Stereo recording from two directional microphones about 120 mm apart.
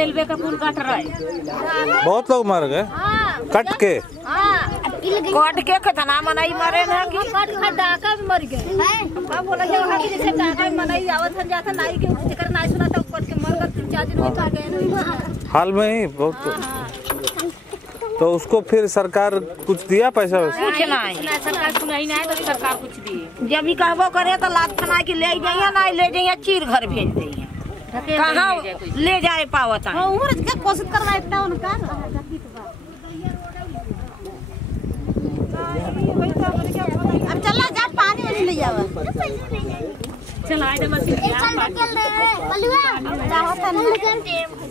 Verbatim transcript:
Railway का पुल काट रहा है, बहुत लोग मर गए कट के। काट के कितना मनाई मरे ना कि काट के डाका भी मर गए। अब बोला जे वहां जैसे डाका मनाई आवत हन जाता नाई के जिक्र नाई सुना तो काट के मर गए, तीन चार दिन हो गए हाल में ही बहुत। तो उसको फिर सरकार कुछ दिया पैसा वैसा? कुछ नहीं, सरकार सुनाई नहीं तो सरकार कुछ दी। जब भी कहबो करे तो लात फना के ले जाइए ना ले जाइए चीर घर भेज देइए, कहाँ ले जाए पावता है उम्र के कोशिश करवा इतना उनका अब चला जा पानी नहीं ले जावा चला आइए मशीन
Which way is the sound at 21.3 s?
10° right (ahead or behind).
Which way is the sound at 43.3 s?
5° left (ahead or behind).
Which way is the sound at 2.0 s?
Centre (ahead or behind).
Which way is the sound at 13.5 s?
10° right (ahead or behind).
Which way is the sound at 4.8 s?
40° left (ahead or behind).